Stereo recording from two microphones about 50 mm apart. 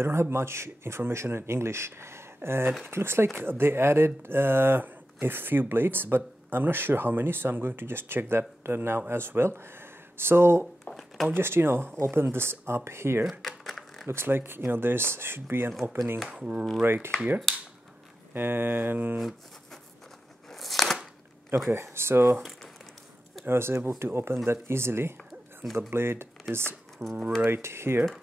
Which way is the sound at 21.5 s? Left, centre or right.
Right.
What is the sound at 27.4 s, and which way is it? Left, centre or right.
Speech, right.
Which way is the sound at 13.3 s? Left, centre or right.
Centre.